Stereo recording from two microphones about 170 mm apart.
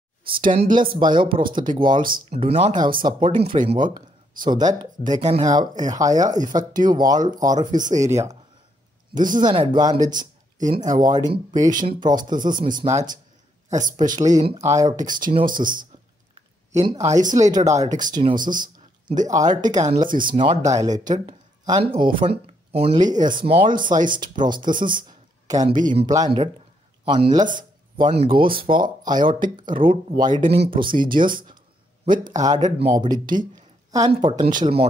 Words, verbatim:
Stentless bioprosthetic valves do not have supporting framework so that they can have a higher effective valve orifice area. This is an advantage in avoiding patient prosthesis mismatch, especially in aortic stenosis. In isolated aortic stenosis, the aortic annulus is not dilated and often only a small sized prosthesis can be implanted unless one goes for aortic root widening procedures with added morbidity and potential mortality.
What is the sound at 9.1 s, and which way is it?
Speech, 50° right (ahead or behind).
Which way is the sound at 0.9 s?
30° right (ahead or behind).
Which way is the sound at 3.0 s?
30° right (ahead or behind).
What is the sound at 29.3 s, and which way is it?
Speech, 55° right (ahead or behind).